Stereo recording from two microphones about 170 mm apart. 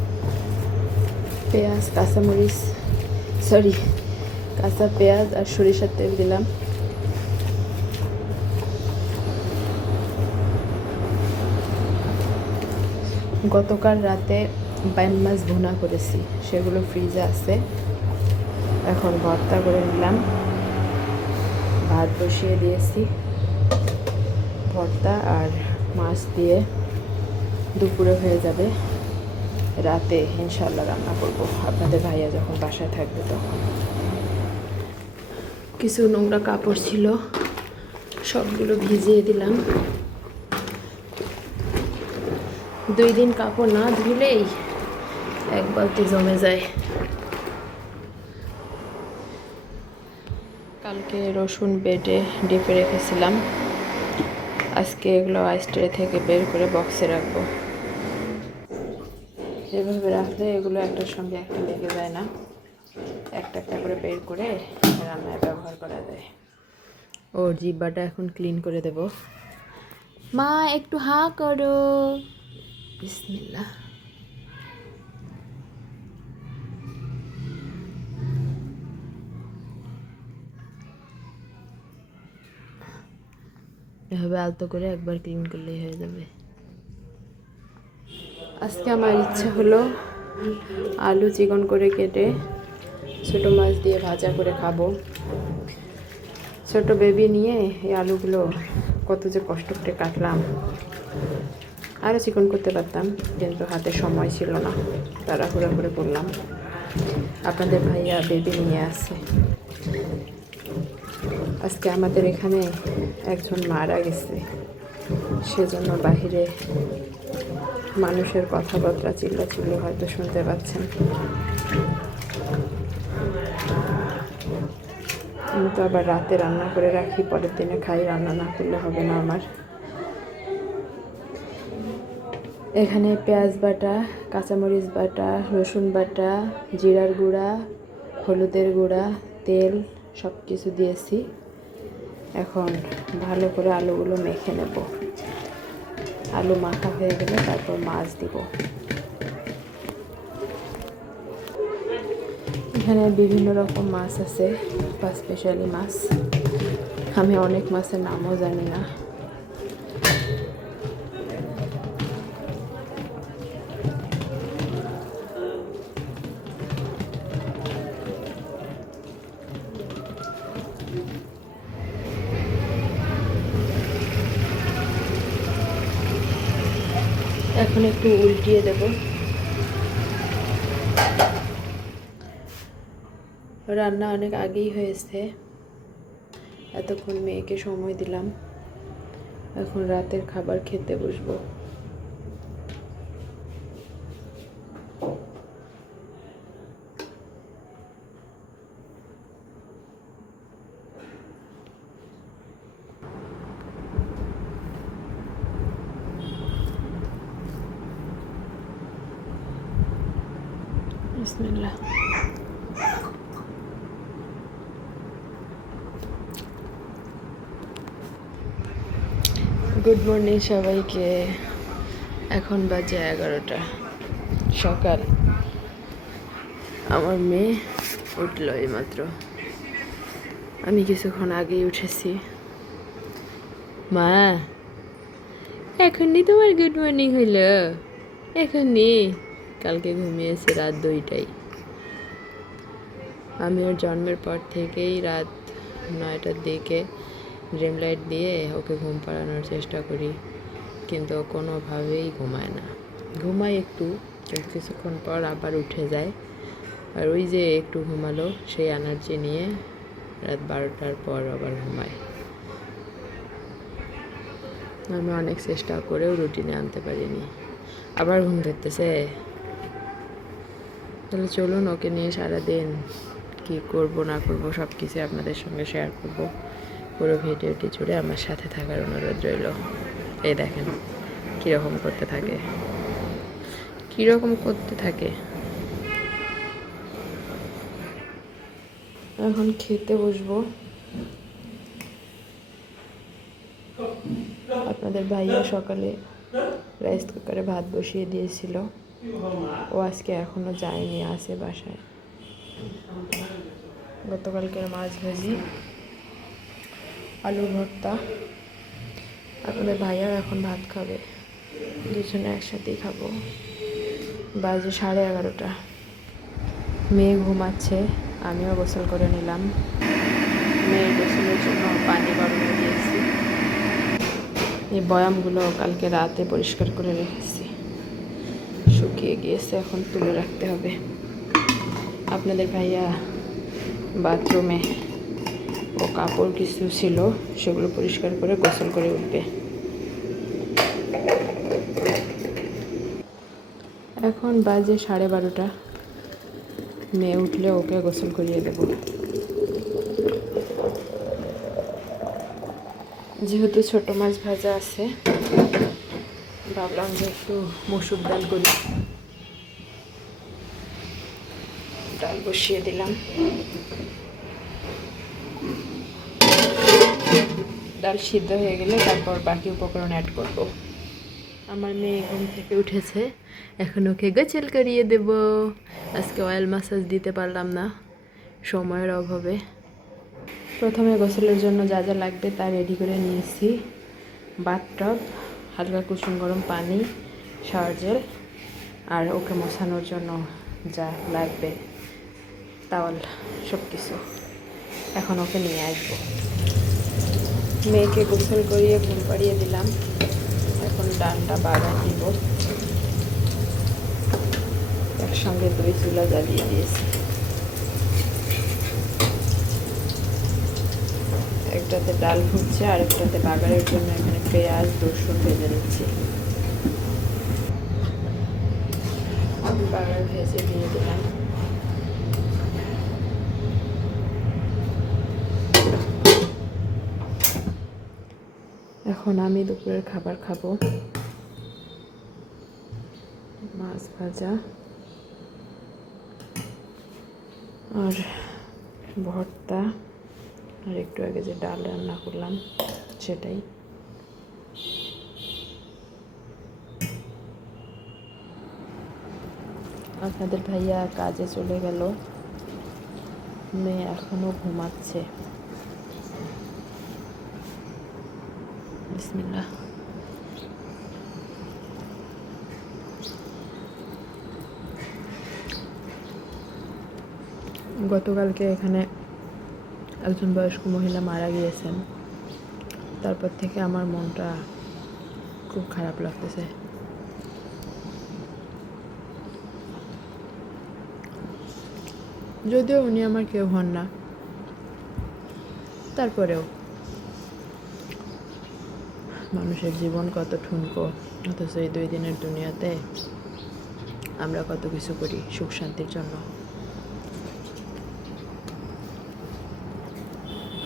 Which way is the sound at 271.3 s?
20° left (ahead or behind).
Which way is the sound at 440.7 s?
5° right (ahead or behind).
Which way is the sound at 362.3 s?
Centre (ahead or behind).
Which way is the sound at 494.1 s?
5° right (ahead or behind).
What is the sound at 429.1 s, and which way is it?
Speech, 10° right (ahead or behind).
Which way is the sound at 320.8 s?
Centre (ahead or behind).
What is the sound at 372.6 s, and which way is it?
A woman's voice, centre (ahead or behind).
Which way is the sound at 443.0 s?
20° right (ahead or behind).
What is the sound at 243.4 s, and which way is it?
Speech, 25° left (ahead or behind).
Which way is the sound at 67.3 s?
15° right (ahead or behind).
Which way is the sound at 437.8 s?
10° right (ahead or behind).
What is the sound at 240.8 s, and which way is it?
Speech, 30° left (ahead or behind).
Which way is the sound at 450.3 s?
5° right (ahead or behind).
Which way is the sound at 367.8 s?
Centre (ahead or behind).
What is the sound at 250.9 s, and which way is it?
Speech, 35° left (ahead or behind).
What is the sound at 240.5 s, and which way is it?
Speech, 20° left (ahead or behind).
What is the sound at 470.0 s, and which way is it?
Speech, 10° right (ahead or behind).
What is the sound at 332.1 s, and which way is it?
Speech, 5° left (ahead or behind).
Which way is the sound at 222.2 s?
Centre (ahead or behind).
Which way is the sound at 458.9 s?
Centre (ahead or behind).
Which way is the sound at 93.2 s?
25° right (ahead or behind).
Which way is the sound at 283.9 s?
10° left (ahead or behind).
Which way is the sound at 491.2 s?
5° right (ahead or behind).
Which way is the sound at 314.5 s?
10° left (ahead or behind).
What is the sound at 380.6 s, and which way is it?
A woman's voice, 5° right (ahead or behind).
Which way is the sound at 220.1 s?
Centre (ahead or behind).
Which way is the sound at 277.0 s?
5° right (ahead or behind).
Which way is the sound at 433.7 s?
15° right (ahead or behind).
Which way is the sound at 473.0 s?
5° right (ahead or behind).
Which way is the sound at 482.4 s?
5° right (ahead or behind).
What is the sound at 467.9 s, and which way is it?
Speech, 10° right (ahead or behind).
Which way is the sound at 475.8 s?
5° right (ahead or behind).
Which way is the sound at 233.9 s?
35° left (ahead or behind).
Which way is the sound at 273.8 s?
Centre (ahead or behind).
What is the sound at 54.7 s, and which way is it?
Speech, 5° left (ahead or behind).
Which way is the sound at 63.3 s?
10° right (ahead or behind).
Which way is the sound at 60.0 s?
Centre (ahead or behind).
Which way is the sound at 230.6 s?
10° left (ahead or behind).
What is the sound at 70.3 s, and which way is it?
A child's voice, 20° right (ahead or behind).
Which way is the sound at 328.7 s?
10° left (ahead or behind).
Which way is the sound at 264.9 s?
20° left (ahead or behind).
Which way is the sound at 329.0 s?
5° left (ahead or behind).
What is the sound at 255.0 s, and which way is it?
Speech, 30° left (ahead or behind).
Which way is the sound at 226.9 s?
5° left (ahead or behind).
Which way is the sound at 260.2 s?
30° left (ahead or behind).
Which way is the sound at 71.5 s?
25° right (ahead or behind).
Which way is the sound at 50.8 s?
Centre (ahead or behind).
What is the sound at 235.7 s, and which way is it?
A woman's voice, 30° left (ahead or behind).